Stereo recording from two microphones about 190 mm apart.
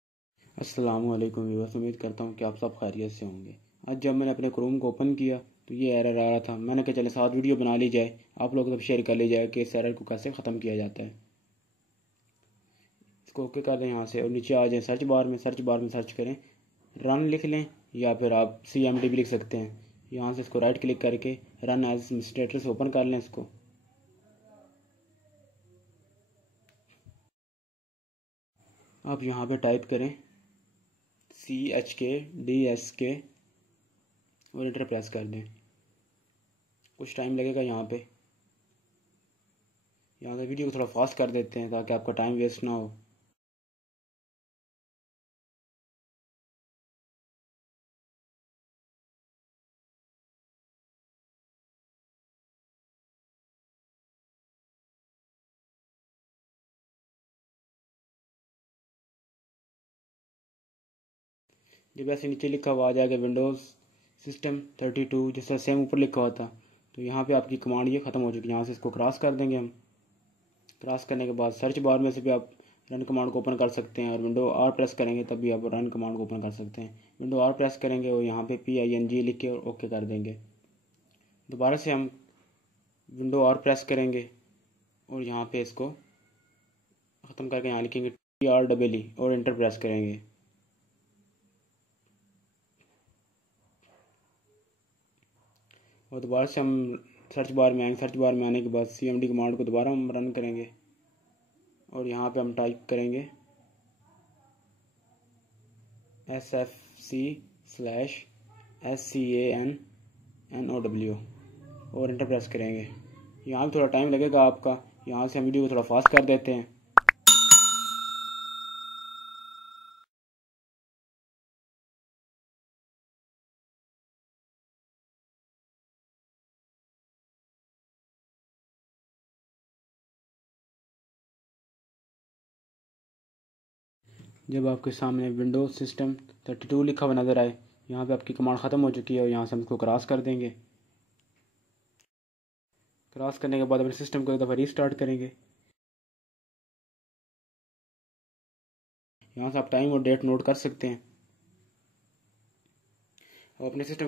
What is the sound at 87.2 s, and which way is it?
Speech, 40° left (ahead or behind).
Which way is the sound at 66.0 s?
40° left (ahead or behind).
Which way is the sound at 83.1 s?
40° left (ahead or behind).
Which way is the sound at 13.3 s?
40° left (ahead or behind).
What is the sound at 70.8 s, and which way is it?
Speech, 40° left (ahead or behind).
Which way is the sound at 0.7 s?
30° left (ahead or behind).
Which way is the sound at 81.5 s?
40° left (ahead or behind).